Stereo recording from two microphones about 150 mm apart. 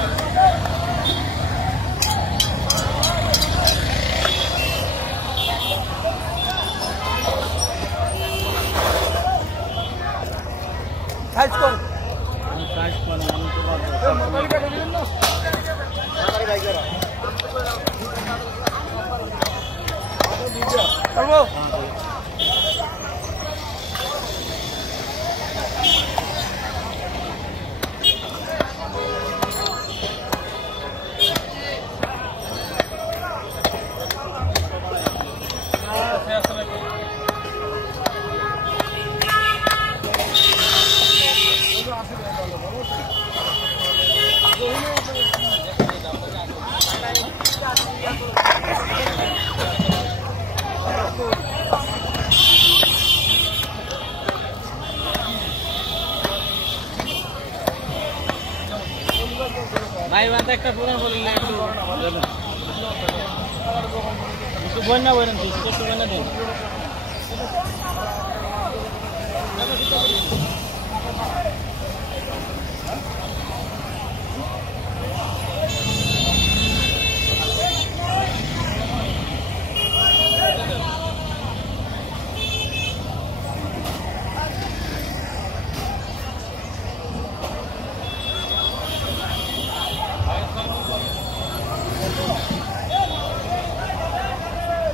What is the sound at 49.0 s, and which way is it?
Music, 5° right (ahead or behind).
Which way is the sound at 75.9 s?
5° left (ahead or behind).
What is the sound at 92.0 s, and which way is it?
Vehicle, 65° left (ahead or behind).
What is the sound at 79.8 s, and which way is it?
Vehicle, 15° left (ahead or behind).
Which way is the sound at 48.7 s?
15° right (ahead or behind).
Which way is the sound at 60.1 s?
80° right.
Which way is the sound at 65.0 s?
50° right (ahead or behind).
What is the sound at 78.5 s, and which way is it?
Vehicle, centre (ahead or behind).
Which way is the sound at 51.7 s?
15° left (ahead or behind).